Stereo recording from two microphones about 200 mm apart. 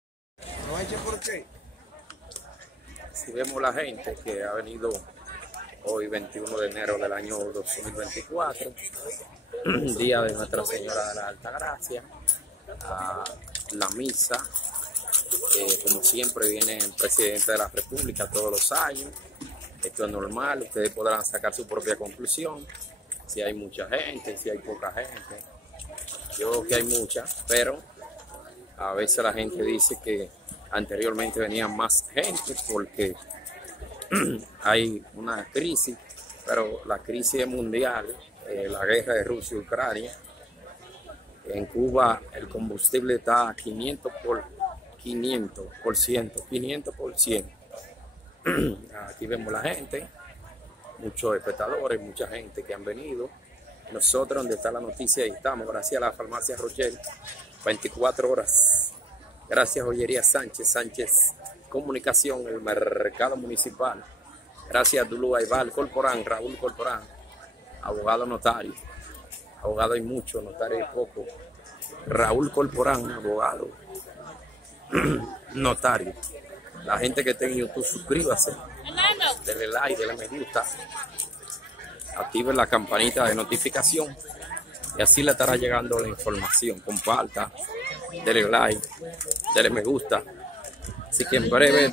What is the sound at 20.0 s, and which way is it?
Speech, 5° right (ahead or behind).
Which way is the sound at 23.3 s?
5° left (ahead or behind).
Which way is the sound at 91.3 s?
5° left (ahead or behind).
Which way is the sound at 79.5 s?
5° left (ahead or behind).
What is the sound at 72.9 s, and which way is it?
Speech, centre (ahead or behind).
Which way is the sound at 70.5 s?
15° left (ahead or behind).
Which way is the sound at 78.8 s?
25° left (ahead or behind).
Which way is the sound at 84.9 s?
Centre (ahead or behind).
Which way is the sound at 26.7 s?
5° left (ahead or behind).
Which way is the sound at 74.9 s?
Centre (ahead or behind).